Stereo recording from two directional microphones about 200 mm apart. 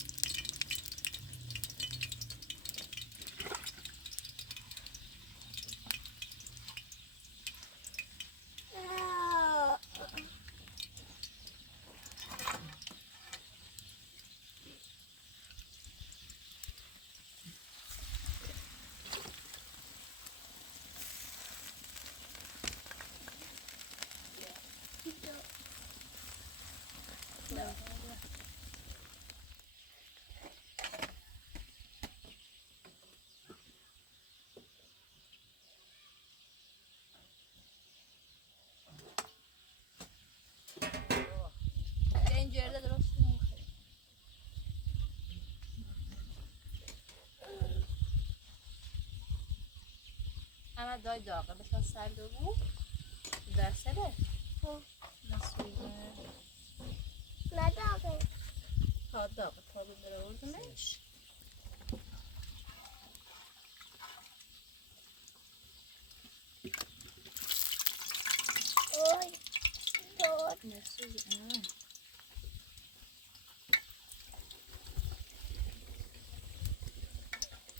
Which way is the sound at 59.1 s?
40° left (ahead or behind).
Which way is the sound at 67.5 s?
20° left (ahead or behind).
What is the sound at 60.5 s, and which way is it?
Speech, 40° left (ahead or behind).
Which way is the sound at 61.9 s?
10° left (ahead or behind).